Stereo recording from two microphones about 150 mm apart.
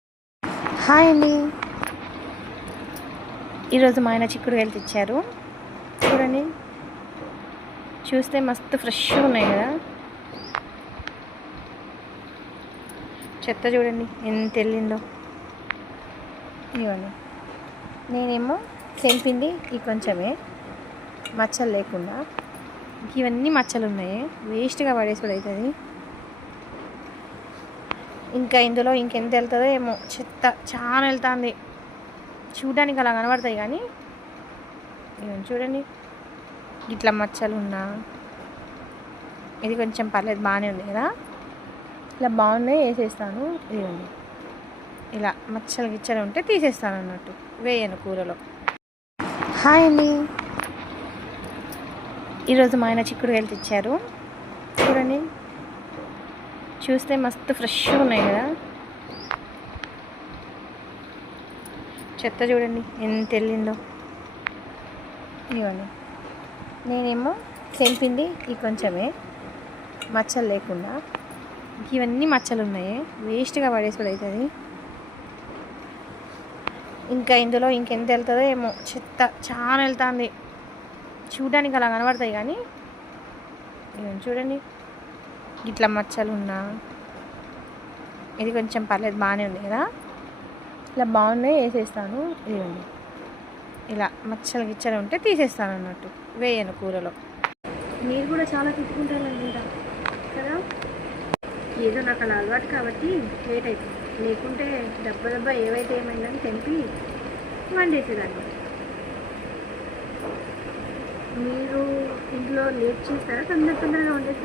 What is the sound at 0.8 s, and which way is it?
A woman's voice, 25° left (ahead or behind).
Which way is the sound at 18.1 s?
25° left (ahead or behind).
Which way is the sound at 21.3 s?
25° left (ahead or behind).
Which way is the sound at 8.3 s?
10° right (ahead or behind).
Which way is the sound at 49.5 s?
25° left (ahead or behind).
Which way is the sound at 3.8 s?
5° right (ahead or behind).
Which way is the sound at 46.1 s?
5° left (ahead or behind).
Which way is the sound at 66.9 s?
25° left (ahead or behind).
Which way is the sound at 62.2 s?
Centre (ahead or behind).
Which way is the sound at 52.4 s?
5° right (ahead or behind).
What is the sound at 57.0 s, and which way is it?
Speech, 10° right (ahead or behind).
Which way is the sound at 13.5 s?
Centre (ahead or behind).